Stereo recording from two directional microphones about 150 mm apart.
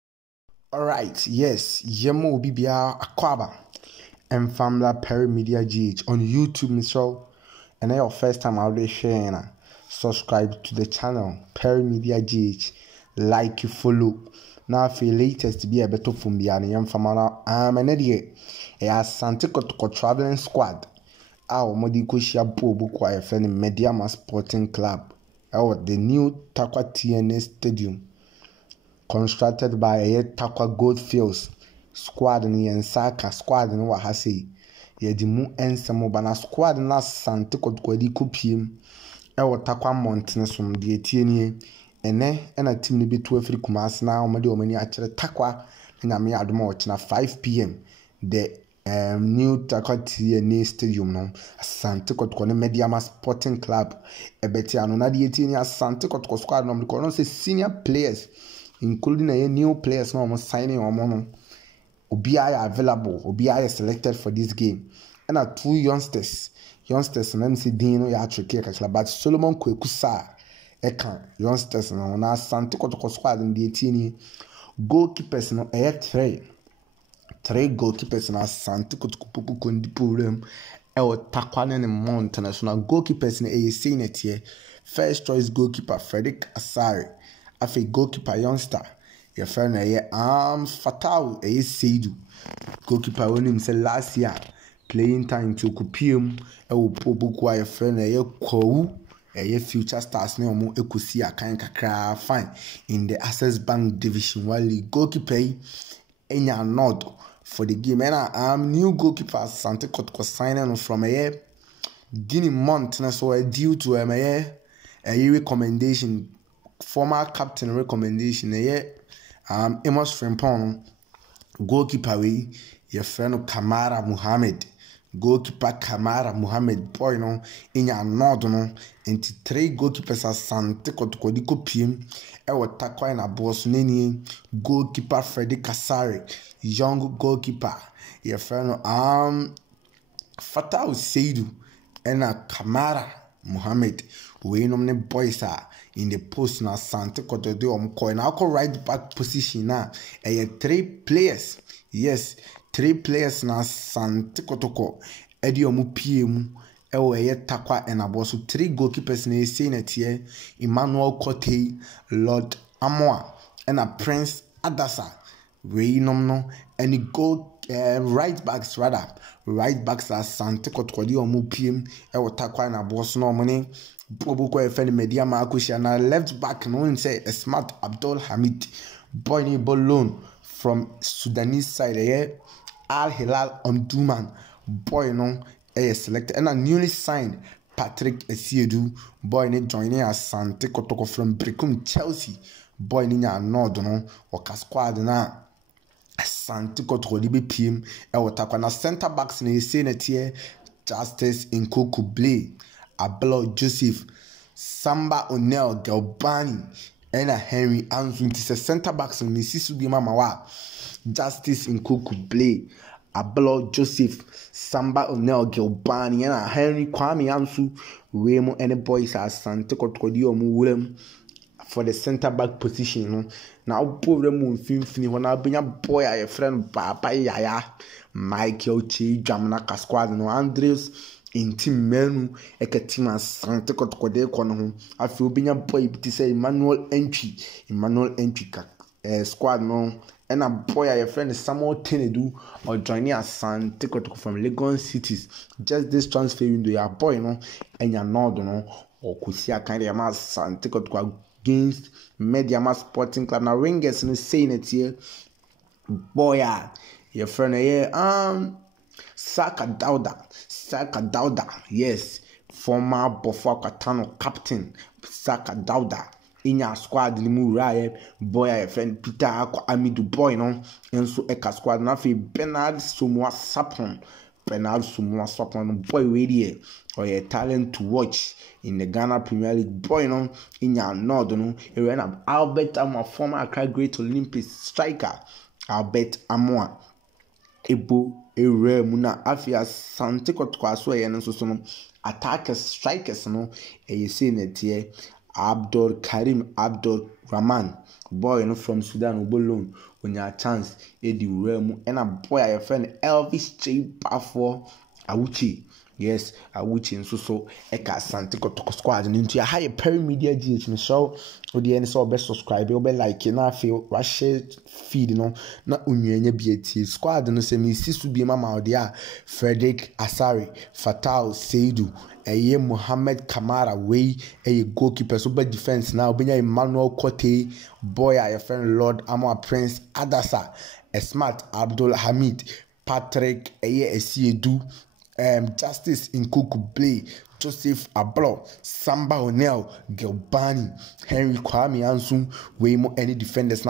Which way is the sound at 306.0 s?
15° right (ahead or behind).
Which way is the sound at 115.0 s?
25° right (ahead or behind).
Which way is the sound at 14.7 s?
20° right (ahead or behind).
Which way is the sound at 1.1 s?
10° right (ahead or behind).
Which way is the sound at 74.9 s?
5° right (ahead or behind).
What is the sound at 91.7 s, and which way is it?
Speech, 35° right (ahead or behind).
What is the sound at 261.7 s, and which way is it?
Speech, 5° left (ahead or behind).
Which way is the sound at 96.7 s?
25° right (ahead or behind).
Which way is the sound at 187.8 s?
25° right (ahead or behind).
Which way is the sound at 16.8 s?
15° right (ahead or behind).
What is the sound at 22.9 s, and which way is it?
Speech, 20° right (ahead or behind).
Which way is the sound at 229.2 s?
10° right (ahead or behind).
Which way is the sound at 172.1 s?
25° right (ahead or behind).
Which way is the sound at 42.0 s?
25° right (ahead or behind).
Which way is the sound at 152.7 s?
20° right (ahead or behind).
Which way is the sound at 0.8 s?
25° right (ahead or behind).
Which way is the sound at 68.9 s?
30° right (ahead or behind).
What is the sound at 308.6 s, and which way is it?
Speech, 35° right (ahead or behind).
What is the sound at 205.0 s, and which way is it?
Speech, 20° right (ahead or behind).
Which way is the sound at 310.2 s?
30° right (ahead or behind).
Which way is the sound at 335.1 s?
45° right (ahead or behind).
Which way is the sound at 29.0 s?
15° right (ahead or behind).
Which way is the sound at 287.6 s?
20° right (ahead or behind).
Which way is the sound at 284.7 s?
15° right (ahead or behind).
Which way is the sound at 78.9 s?
45° right (ahead or behind).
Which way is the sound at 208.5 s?
5° right (ahead or behind).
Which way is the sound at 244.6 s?
10° left (ahead or behind).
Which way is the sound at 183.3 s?
20° right (ahead or behind).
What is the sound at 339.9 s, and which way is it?
Speech, 35° right (ahead or behind).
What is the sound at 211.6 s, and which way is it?
Speech, 5° right (ahead or behind).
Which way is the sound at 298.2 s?
20° right (ahead or behind).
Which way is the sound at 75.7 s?
25° right (ahead or behind).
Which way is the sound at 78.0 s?
35° right (ahead or behind).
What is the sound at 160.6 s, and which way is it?
Speech, 20° right (ahead or behind).